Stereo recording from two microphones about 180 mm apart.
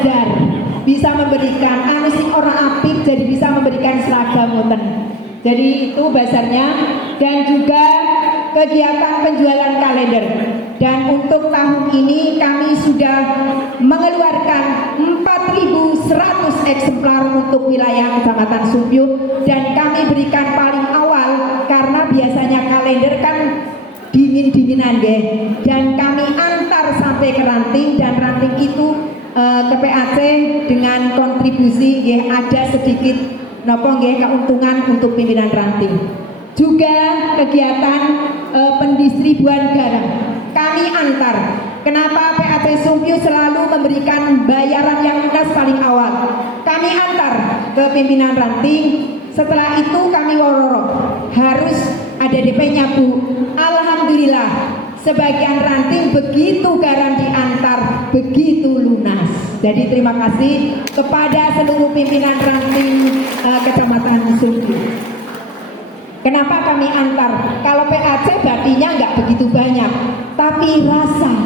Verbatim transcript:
dan bisa memberikan anu sing ora apik jadi bisa memberikan seragam ngoten. Jadi itu bazarnya dan juga kegiatan penjualan kalender. Dan untuk tahun ini kami sudah mengeluarkan empat ribu seratus eksemplar untuk wilayah Kecamatan Sumpyuk dan kami berikan paling awal karena biasanya kalender kan dingin-dinginan ya. Dan kami antar sampai ke ranting dan ranting itu uh, ke P A C dengan kontribusi ya, ada sedikit nopo ya, keuntungan untuk pimpinan ranting. Juga kegiatan uh, pendistribuan garam kami antar. Kenapa P A C Sumpyuk selalu memberikan bayaran yang lunas paling awal? Kami antar ke pimpinan ranting. Setelah itu kami wororo harus ada D P-nya Bu. Alhamdulillah sebagian ranting begitu garam diantar begitu lunas. Jadi terima kasih kepada seluruh pimpinan ranting uh, Kecamatan Sumpyuk. Kenapa kami antar? Kalau P A C batinya nggak begitu banyak, tapi rasa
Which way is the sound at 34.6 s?
50° left (ahead or behind).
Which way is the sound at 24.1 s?
50° left (ahead or behind).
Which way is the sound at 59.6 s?
45° left (ahead or behind).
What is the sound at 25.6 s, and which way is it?
Music, 50° left (ahead or behind).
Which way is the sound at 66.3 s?
45° left (ahead or behind).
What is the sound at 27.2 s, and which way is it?
Speech, 50° left (ahead or behind).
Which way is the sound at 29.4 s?
50° left (ahead or behind).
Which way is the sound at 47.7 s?
45° left (ahead or behind).